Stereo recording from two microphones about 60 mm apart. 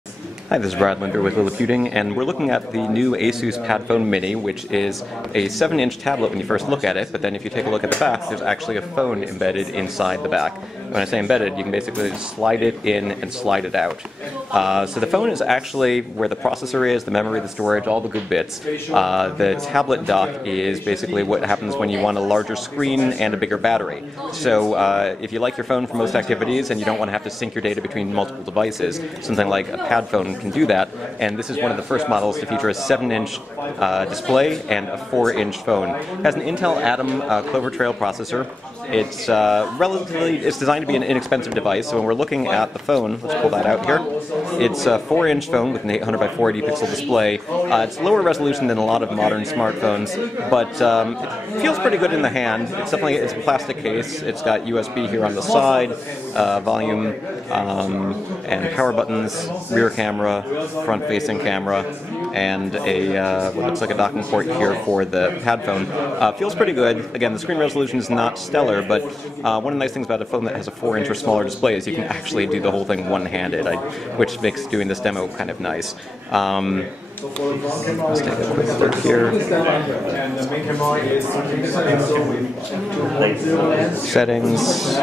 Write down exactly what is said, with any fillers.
Hi, this is Brad Linder with Liliputing, and we're looking at the new Asus Padfone Mini, which is a seven inch tablet when you first look at it, but then if you take a look at the back, there's actually a phone embedded inside the back. When I say embedded, you can basically slide it in and slide it out. Uh, so the phone is actually where the processor is, the memory, the storage, all the good bits. Uh, the tablet dock is basically what happens when you want a larger screen and a bigger battery. So uh, if you like your phone for most activities and you don't want to have to sync your data between multiple devices, something like a Padfone can do that, and this is one of the first models to feature a seven inch uh, display and a four inch phone. It has an Intel Atom uh, Clover Trail processor. It's uh, relatively, it's designed to be an inexpensive device, so when we're looking at the phone, let's pull that out here, it's a four inch phone with an eight hundred by four eighty pixel display. Uh, it's lower resolution than a lot of modern smartphones, but um, it feels pretty good in the hand. It's definitely, it's a plastic case, it's got U S B here on the side, uh, volume um, and power buttons, rear camera, front facing camera, and a uh, what looks like a docking port here for the Padfone. Uh, feels pretty good. Again, the screen resolution is not stellar, but uh, one of the nice things about a phone that has a four inch or smaller display is you can actually do the whole thing one-handed, which makes doing this demo kind of nice. Um, Let's take a quick look here. Settings.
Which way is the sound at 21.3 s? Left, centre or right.
Centre.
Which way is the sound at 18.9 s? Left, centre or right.
Centre.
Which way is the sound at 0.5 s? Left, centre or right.
Centre.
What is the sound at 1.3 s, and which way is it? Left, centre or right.
Speech, centre.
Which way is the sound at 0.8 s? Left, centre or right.
Centre.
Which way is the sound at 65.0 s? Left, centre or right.
Centre.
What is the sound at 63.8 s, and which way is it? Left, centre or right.
A man's voice, centre.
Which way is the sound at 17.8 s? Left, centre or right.
Right.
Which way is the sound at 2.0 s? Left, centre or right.
Centre.